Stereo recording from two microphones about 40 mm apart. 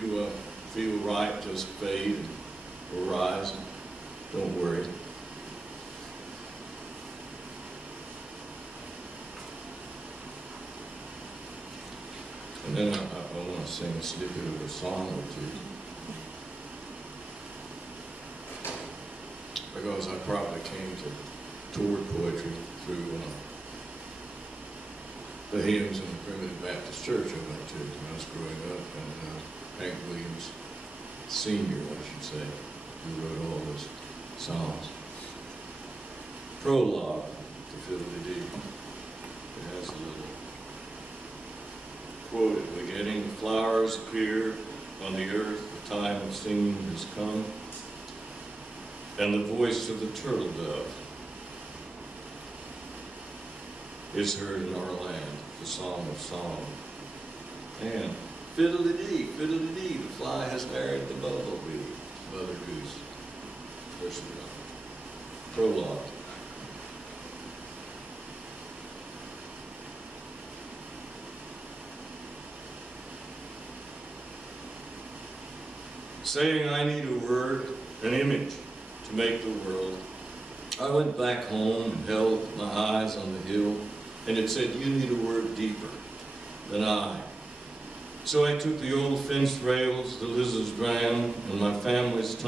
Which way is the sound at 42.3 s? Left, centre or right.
Centre.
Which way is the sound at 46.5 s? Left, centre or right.
Centre.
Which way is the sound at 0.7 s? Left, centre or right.
Centre.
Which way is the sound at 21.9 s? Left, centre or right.
Centre.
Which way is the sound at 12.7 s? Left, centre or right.
Centre.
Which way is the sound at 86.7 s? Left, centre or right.
Centre.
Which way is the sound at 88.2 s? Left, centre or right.
Centre.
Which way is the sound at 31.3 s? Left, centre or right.
Centre.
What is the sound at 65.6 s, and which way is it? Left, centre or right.
Speech, centre.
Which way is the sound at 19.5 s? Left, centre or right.
Centre.